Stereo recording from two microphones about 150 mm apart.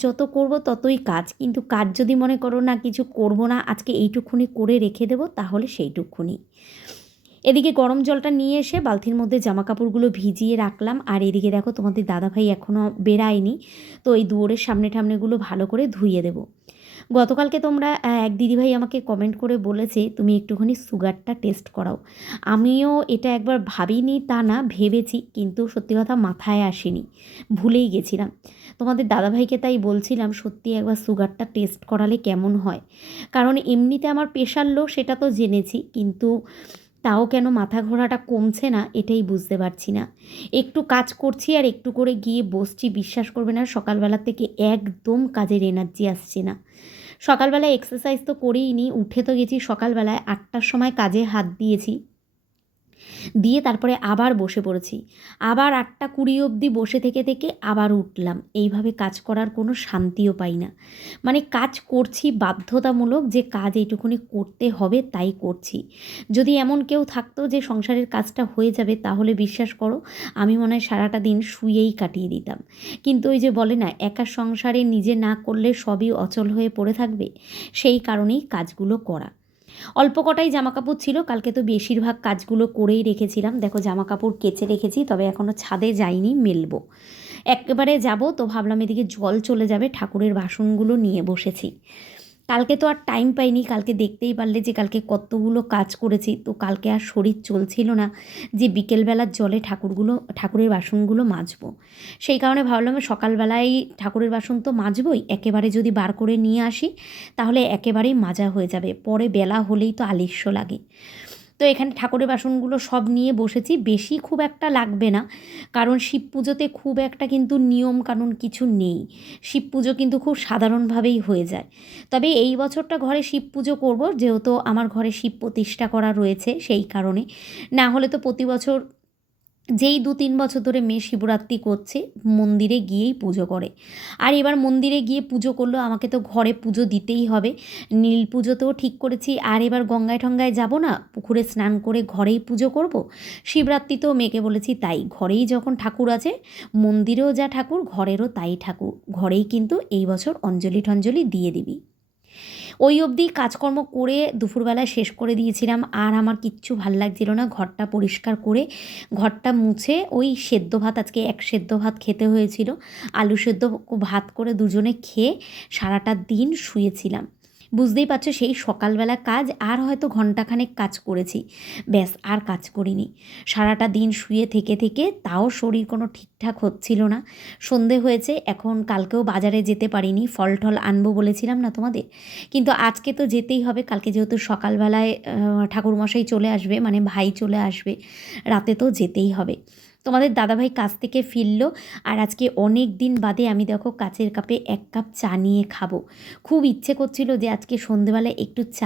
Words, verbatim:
যত করব ততই কাজ, কিন্তু কাজ যদি মনে করো না কিছু করব না, আজকে এইটুকুনি করে রেখে দেবো, তাহলে সেইটুকুনি। এদিকে গরম জলটা নিয়ে এসে বালতির মধ্যে জামা কাপড়গুলো ভিজিয়ে রাখলাম। আর এদিকে দেখো তোমাদের দাদাভাই এখনও বেরায়নি, তো এই দুয়ারের সামনে ঠামনেগুলো ভালো করে ধুইয়ে দেবো। গতকালকে তোমরা এক দিদিভাই আমাকে কমেন্ট করে বলেছে তুমি একটুখানি সুগারটা টেস্ট করাও। আমিও এটা একবার ভাবিনি তা না, ভেবেছি, কিন্তু সত্যি কথা মাথায় আসেনি, ভুলেই গেছিলাম। তোমাদের দাদাভাইকে তাই বলছিলাম সত্যি একবার সুগারটা টেস্ট করালে কেমন হয়, কারণ এমনিতে আমার প্রেশার লো সেটা তো জেনেছি, কিন্তু তাও কেন মাথা ঘোরাটা কমছে না এটাই বুঝতে পারছি না। একটু কাজ করছি আর একটু করে গিয়ে বসছি, বিশ্বাস করবে না সকালবেলা থেকে একদম কাজের এনার্জি আসছে না। সকালবেলায় এক্সারসাইজ তো করেই নি, উঠে তো গেছি সকালবেলায় আটটার সময় কাজে হাত দিয়েছি, দিয়ে তারপরে আবার বসে পড়েছি, আবার আটটা কুড়ি অবধি বসে থেকে থেকে আবার উঠলাম। এইভাবে কাজ করার কোনো শান্তিও পাই না, মানে কাজ করছি বাধ্যতামূলক, যে কাজ এইটুকুনি করতে হবে তাই করছি। যদি এমন কেউ থাকতো যে সংসারের কাজটা হয়ে যাবে, তাহলে বিশ্বাস করো আমি মনে হয় সারাটা দিন শুয়েই কাটিয়ে দিতাম। কিন্তু ওই যে বলে না একা সংসারে নিজে না করলে সবই অচল হয়ে পড়ে থাকবে, সেই কারণেই কাজগুলো করা। অল্প কটাই জামাকাপড় ছিল, কালকে তো বেশিরভাগ কাজগুলো করেই রেখেছিলাম। দেখো জামাকাপড় কেচে রেখেছি, তবে এখনও ছাদে যাইনি, মেলবো। একেবারে যাব তো ভাবলাম এদিকে জল চলে যাবে, ঠাকুরের বাসনগুলো নিয়ে বসেছি। কালকে তো আর টাইম পাইনি, কালকে দেখতেই পারলে যে কালকে কতগুলো কাজ করেছি, তো কালকে আর শরীর চলছিল না যে বিকেলবেলার জলে ঠাকুরগুলো ঠাকুরের বাসনগুলো মাজবো। সেই কারণে ভাবলাম সকালবেলায় ঠাকুরের বাসন তো মাজবই, একেবারে যদি বার করে নিয়ে আসি তাহলে একেবারেই মাজা হয়ে যাবে, পরে বেলা হলেই তো আলস্য লাগে। তো এখানে ঠাকুরের বাসনগুলো সব নিয়ে বসেছি, বেশি খুব একটা লাগবে না, কারণ শিব পুজোতে খুব একটা কিন্তু নিয়ম কানুন কিছু নেই, শিব পুজো কিন্তু খুব সাধারণভাবেই হয়ে যায়। তবে এই বছরটা ঘরে শিব পুজো করবো, যেহেতু আমার ঘরে শিব প্রতিষ্ঠা করা রয়েছে, সেই কারণে। না হলে তো প্রতি বছর যেই দু তিন বছর ধরে মেয়ে শিবরাত্রি করছে মন্দিরে গিয়েই পুজো করে, আর এবার মন্দিরে গিয়ে পুজো করলেও আমাকে তো ঘরে পুজো দিতেই হবে। নীল পুজোতেও ঠিক করেছি, আর এবার গঙ্গায় ঠঙ্গায় যাব না, পুকুরে স্নান করে ঘরেই পুজো করব। শিবরাত্রিতেও মেয়েকে বলেছি তাই, ঘরেই যখন ঠাকুর আছে, মন্দিরেও যা ঠাকুর ঘরেরও তাই ঠাকুর, ঘরেই কিন্তু এই বছর অঞ্জলি টঞ্জলি দিয়ে দিবি। ওই অবধি কাজকর্ম করে দুপুরবেলায় শেষ করে দিয়েছিলাম, আর আমার কিচ্ছু ভাল লাগছিল না। ঘরটা পরিষ্কার করে ঘরটা মুছে ওই সেদ্ধ ভাত, আজকে এক সেদ্ধ ভাত খেতে হয়েছিল, আলু সেদ্ধ ভাত করে দুজনে খেয়ে সারাটা দিন শুয়েছিলাম। বুঝতেই পারছো সেই সকালবেলা কাজ, আর হয়তো ঘন্টাখানেক কাজ করেছি, ব্যাস আর কাজ করিনি। সারাটা দিন শুয়ে থেকে থেকে তাও শরীর কোনো ঠিকঠাক হচ্ছিল না। সন্ধে হয়েছে এখন, কালকেও বাজারে যেতে পারিনি, ফল টল আনবো বলেছিলাম না তোমাদের, কিন্তু আজকে তো যেতেই হবে। কালকে যেহেতু সকালবেলায় ঠাকুরমশাই চলে আসবে, মানে ভাই চলে আসবে, রাতে তো যেতেই হবে। তোমাদের দাদাভাই কাজ থেকে ফিরলো, আর আজকে অনেক দিন বাদে আমি দেখো কাচের কাপে এক কাপ চা নিয়ে খাবো। খুব ইচ্ছে করছিল যে আজকে সন্ধেবেলায় একটু চা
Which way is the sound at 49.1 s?
5° right (ahead or behind).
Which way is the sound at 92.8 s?
10° right (ahead or behind).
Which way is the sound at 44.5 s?
10° right (ahead or behind).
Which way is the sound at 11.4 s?
10° right (ahead or behind).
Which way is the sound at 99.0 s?
5° right (ahead or behind).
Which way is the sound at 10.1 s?
40° left (ahead or behind).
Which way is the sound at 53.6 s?
5° right (ahead or behind).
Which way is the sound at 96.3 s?
10° right (ahead or behind).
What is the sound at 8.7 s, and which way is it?
Speech, 10° right (ahead or behind).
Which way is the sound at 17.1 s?
10° right (ahead or behind).